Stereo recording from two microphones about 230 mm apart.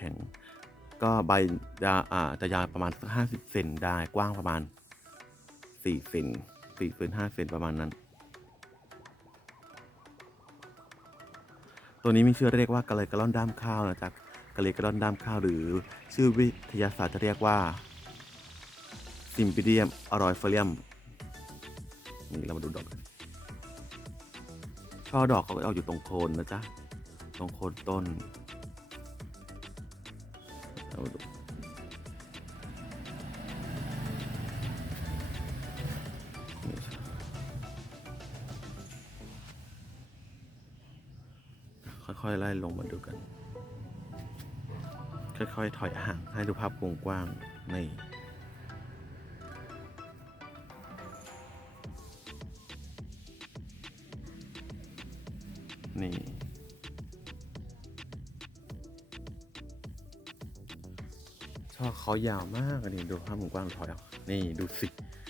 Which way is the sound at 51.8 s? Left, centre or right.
Centre.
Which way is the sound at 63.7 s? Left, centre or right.
Centre.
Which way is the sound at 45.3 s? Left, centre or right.
Centre.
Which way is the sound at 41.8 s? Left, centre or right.
Centre.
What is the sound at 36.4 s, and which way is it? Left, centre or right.
Music, centre.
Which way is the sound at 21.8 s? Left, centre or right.
Centre.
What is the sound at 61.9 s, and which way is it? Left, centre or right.
Speech, centre.